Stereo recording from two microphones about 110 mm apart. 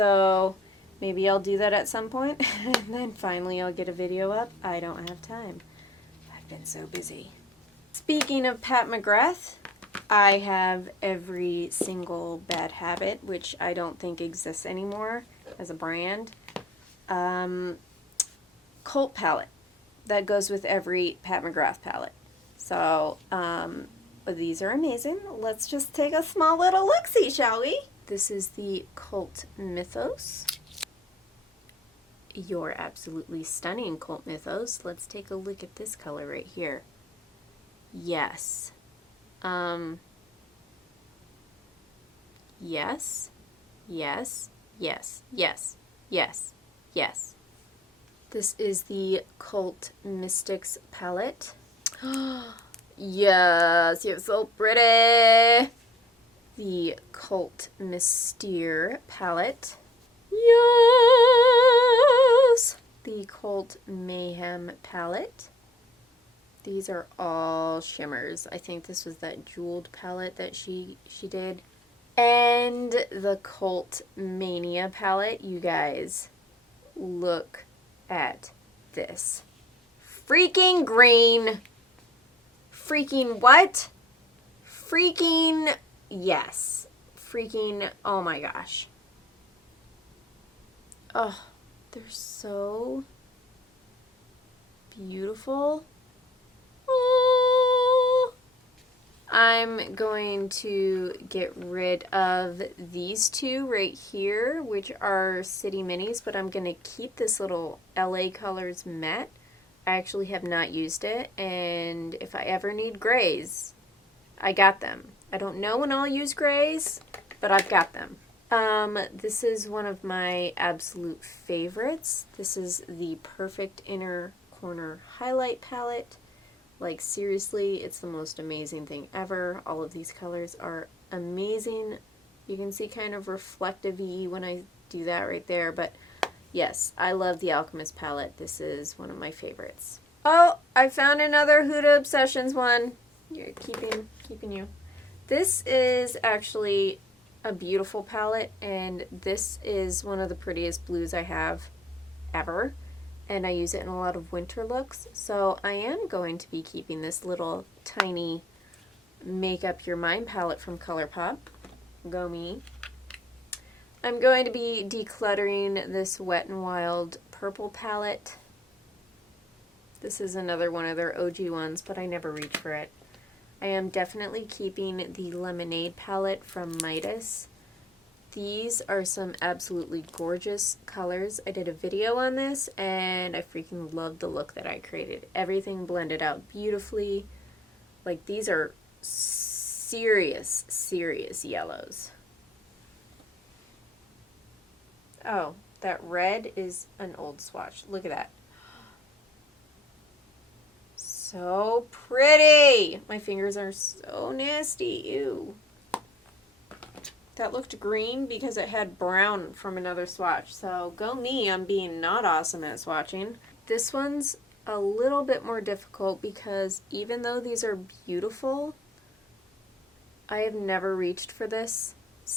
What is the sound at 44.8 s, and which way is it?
Speech, 35° left (ahead or behind).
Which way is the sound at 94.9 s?
35° left (ahead or behind).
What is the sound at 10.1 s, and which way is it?
Speech, 30° left (ahead or behind).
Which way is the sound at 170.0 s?
25° left (ahead or behind).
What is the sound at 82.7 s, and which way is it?
A child's voice, 25° left (ahead or behind).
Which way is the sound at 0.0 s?
40° left (ahead or behind).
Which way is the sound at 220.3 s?
25° left (ahead or behind).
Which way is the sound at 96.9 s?
40° left (ahead or behind).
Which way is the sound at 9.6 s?
10° left (ahead or behind).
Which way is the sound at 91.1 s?
40° left (ahead or behind).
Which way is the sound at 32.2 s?
30° left (ahead or behind).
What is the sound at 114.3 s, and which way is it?
Speech, 30° left (ahead or behind).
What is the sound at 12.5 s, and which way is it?
Speech, 35° left (ahead or behind).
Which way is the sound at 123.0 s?
40° left (ahead or behind).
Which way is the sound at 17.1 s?
30° left (ahead or behind).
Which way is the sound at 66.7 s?
30° left (ahead or behind).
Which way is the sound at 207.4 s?
45° left (ahead or behind).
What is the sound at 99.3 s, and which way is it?
Speech, 35° left (ahead or behind).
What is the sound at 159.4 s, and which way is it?
Speech, 30° left (ahead or behind).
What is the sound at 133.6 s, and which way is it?
A woman's voice, 35° left (ahead or behind).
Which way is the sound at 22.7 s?
30° left (ahead or behind).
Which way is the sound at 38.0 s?
35° left (ahead or behind).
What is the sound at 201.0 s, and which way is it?
Speech, 20° left (ahead or behind).